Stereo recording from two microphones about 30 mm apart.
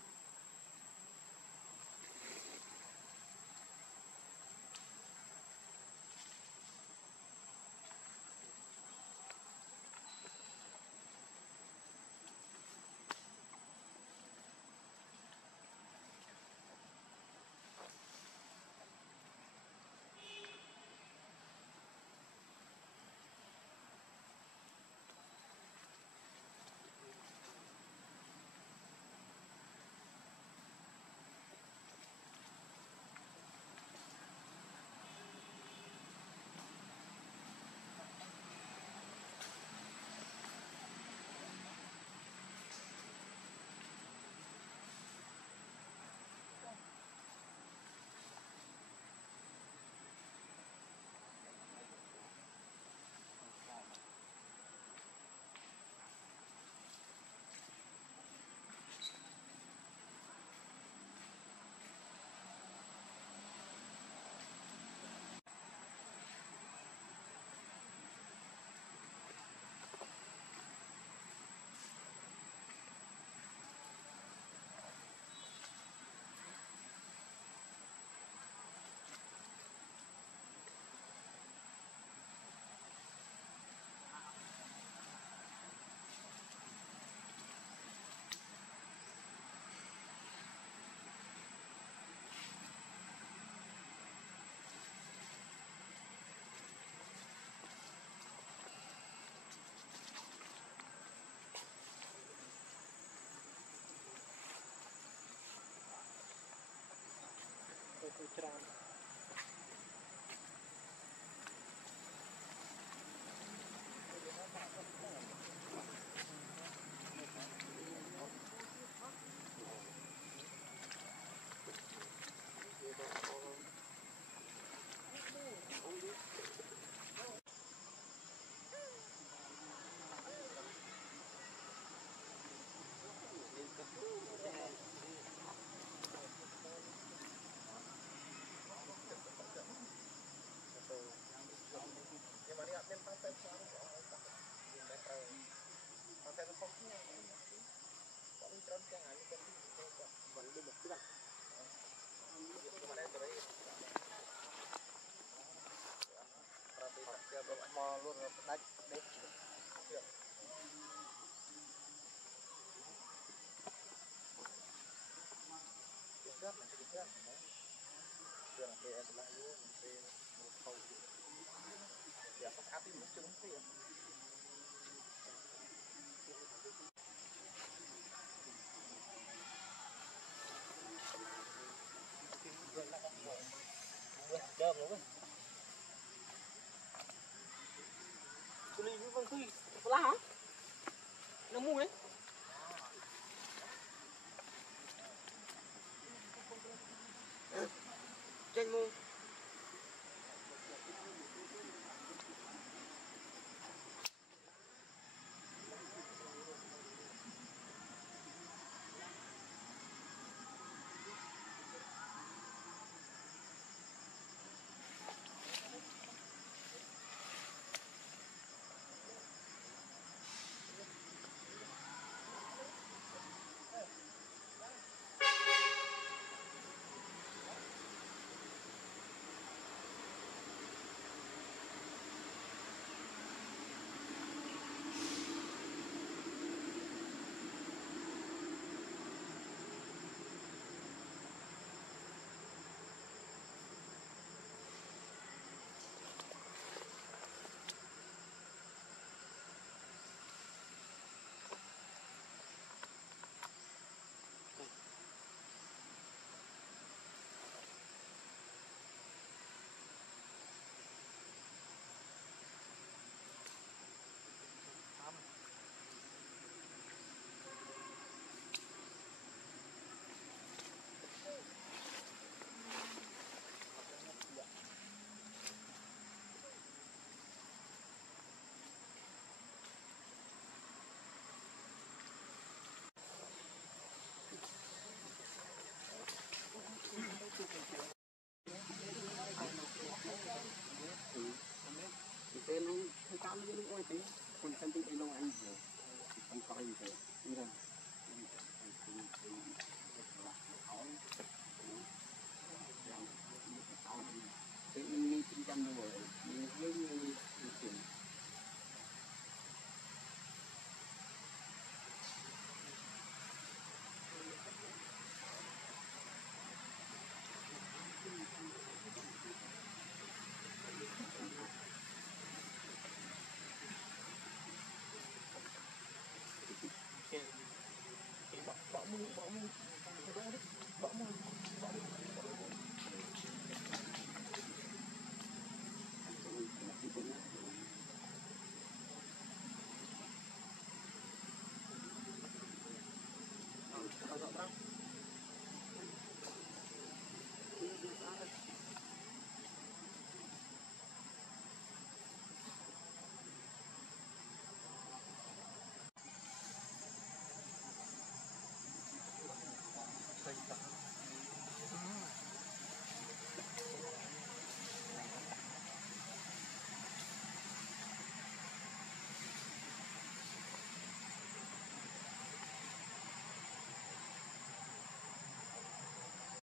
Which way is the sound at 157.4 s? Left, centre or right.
Centre.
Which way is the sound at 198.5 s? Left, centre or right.
Centre.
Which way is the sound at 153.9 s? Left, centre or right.
Left.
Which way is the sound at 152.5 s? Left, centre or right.
Centre.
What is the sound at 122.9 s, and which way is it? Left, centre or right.
Vehicle, centre.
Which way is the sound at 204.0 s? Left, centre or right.
Left.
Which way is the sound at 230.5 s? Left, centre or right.
Centre.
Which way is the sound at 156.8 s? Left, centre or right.
Centre.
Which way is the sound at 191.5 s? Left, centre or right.
Centre.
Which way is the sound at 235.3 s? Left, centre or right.
Centre.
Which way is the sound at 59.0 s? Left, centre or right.
Centre.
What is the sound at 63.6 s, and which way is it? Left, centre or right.
Vehicle, centre.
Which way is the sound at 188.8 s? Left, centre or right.
Centre.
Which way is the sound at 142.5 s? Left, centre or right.
Centre.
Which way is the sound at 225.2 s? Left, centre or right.
Centre.